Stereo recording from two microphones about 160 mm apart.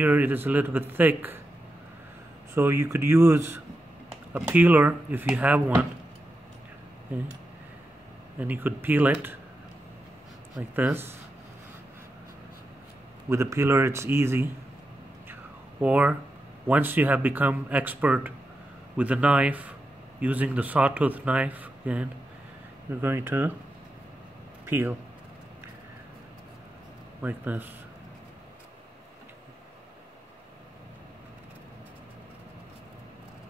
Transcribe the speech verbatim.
Here it is a little bit thick, so you could use a peeler if you have one, okay? And you could peel it like this. With a peeler it's easy, or once you have become expert with the knife, using the sawtooth knife again, you're going to peel like this.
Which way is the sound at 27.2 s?
10° right (ahead or behind).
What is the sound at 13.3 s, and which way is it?
A man's voice, 15° right (ahead or behind).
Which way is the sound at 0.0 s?
10° right (ahead or behind).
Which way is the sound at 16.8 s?
10° right (ahead or behind).